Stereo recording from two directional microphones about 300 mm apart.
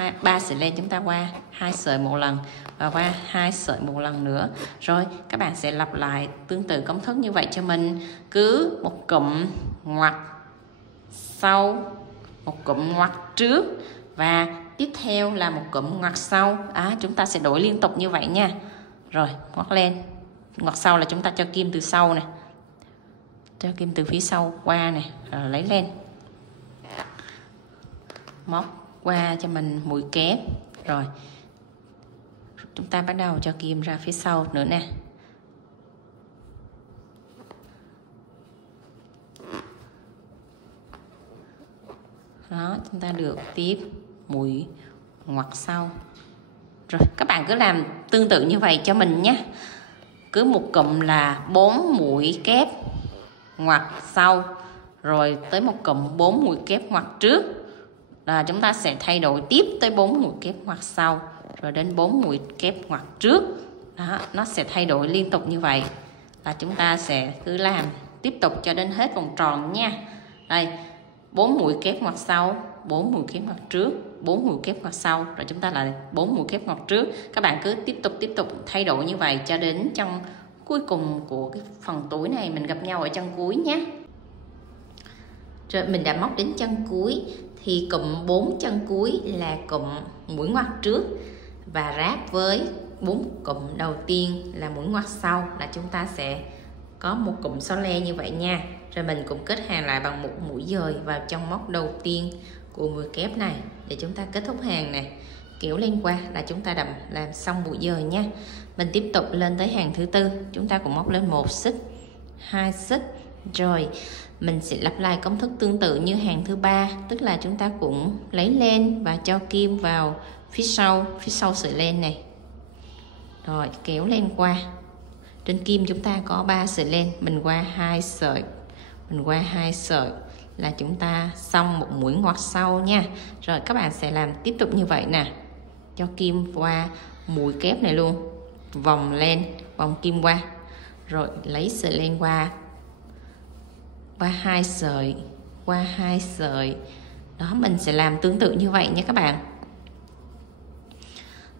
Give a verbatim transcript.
ba sợi len chúng ta qua hai sợi một lần và qua hai sợi một lần nữa. Rồi các bạn sẽ lặp lại tương tự công thức như vậy cho mình, cứ một cụm ngoặt sau, một cụm ngoặt trước và tiếp theo là một cụm ngoặt sau. À, chúng ta sẽ đổi liên tục như vậy nha. Rồi ngoặt lên, ngoặt sau là chúng ta cho kim từ sau này, cho kim từ phía sau qua này, rồi lấy lên, móc qua cho mình mũi kép. Rồi chúng ta bắt đầu cho kim ra phía sau nữa nè, đó chúng ta được tiếp mũi ngoặt sau. Rồi các bạn cứ làm tương tự như vậy cho mình nhé, cứ một cụm là bốn mũi kép ngoặt sau, rồi tới một cụm bốn mũi kép ngoặt trước, là chúng ta sẽ thay đổi tiếp tới bốn mũi kép ngoặt sau, rồi đến bốn mũi kép ngoặt trước. Đó, nó sẽ thay đổi liên tục như vậy, là chúng ta sẽ cứ làm tiếp tục cho đến hết vòng tròn nha. Đây, bốn mũi kép ngoặt sau, bốn mũi kép ngoặt trước, bốn mũi kép ngoặt sau, rồi chúng ta lại bốn mũi kép ngoặt trước. Các bạn cứ tiếp tục tiếp tục thay đổi như vậy cho đến trong cuối cùng của cái phần túi này mình gặp nhau ở chân cuối nhé. Rồi mình đã móc đến chân cuối thì cụm bốn chân cuối là cụm mũi ngoặt trước và ráp với bốn cụm đầu tiên là mũi ngoặt sau, là chúng ta sẽ có một cụm số le như vậy nha. Rồi mình cũng kết hàng lại bằng một mũi dời vào trong móc đầu tiên của mũi kép này để chúng ta kết thúc hàng này, kéo lên qua là chúng ta đã làm xong mũi dời nha. Mình tiếp tục lên tới hàng thứ tư, chúng ta cũng móc lên một xích, hai xích. Rồi mình sẽ lặp lại công thức tương tự như hàng thứ ba, tức là chúng ta cũng lấy len và cho kim vào phía sau, phía sau sợi len này, rồi kéo lên qua. Trên kim chúng ta có ba sợi len, mình qua hai sợi, mình qua hai sợi là chúng ta xong một mũi ngoặt sau nha. Rồi các bạn sẽ làm tiếp tục như vậy nè, cho kim qua mũi kép này luôn, vòng len, vòng kim qua, rồi lấy sợi len qua, qua hai sợi, qua hai sợi. Đó, mình sẽ làm tương tự như vậy nha các bạn.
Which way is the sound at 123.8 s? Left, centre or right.
Right.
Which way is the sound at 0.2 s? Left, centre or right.
Centre.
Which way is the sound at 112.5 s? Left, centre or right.
Centre.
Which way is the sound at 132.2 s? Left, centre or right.
Right.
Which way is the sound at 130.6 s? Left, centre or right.
Right.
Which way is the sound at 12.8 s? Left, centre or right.
Centre.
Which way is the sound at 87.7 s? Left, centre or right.
Centre.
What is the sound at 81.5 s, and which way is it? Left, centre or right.
A woman's voice, centre.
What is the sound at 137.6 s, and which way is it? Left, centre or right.
A woman's voice, right.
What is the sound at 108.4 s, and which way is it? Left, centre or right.
A woman's voice, centre.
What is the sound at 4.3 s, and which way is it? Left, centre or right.
A woman's voice, centre.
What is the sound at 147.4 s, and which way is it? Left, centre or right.
A woman's voice, centre.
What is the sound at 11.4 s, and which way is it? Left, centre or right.
A woman's voice, centre.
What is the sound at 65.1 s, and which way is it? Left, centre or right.
A woman's voice, centre.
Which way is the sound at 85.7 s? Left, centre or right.
Centre.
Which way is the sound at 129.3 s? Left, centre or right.
Right.